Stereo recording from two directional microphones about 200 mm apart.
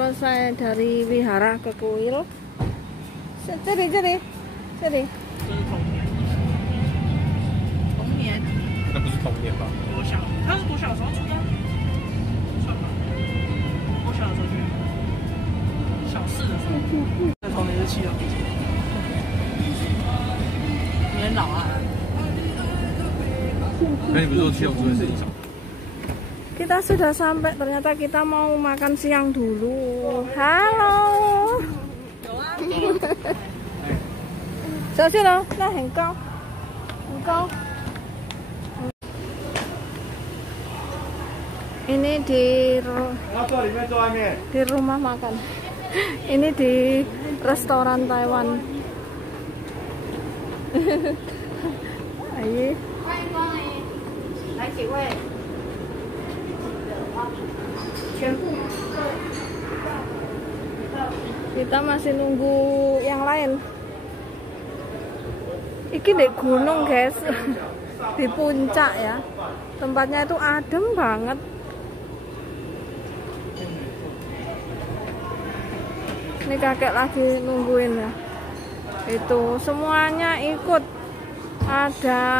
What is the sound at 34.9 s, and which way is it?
Speech, 15° right (ahead or behind).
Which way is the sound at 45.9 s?
5° left (ahead or behind).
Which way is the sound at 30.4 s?
10° left (ahead or behind).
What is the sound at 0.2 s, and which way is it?
A woman's voice, 55° left (ahead or behind).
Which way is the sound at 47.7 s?
20° left (ahead or behind).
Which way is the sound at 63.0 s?
15° left (ahead or behind).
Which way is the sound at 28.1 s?
50° left (ahead or behind).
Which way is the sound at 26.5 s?
15° left (ahead or behind).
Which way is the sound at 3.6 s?
20° left (ahead or behind).